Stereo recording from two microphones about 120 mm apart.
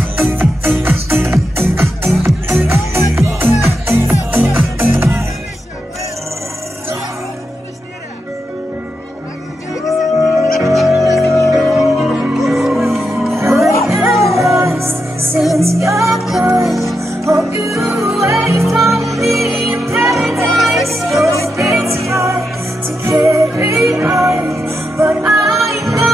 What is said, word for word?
Since you're gone, hope you away from me in paradise. It's hard to carry on, but I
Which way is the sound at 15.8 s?
25° right (ahead or behind).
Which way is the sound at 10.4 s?
Centre (ahead or behind).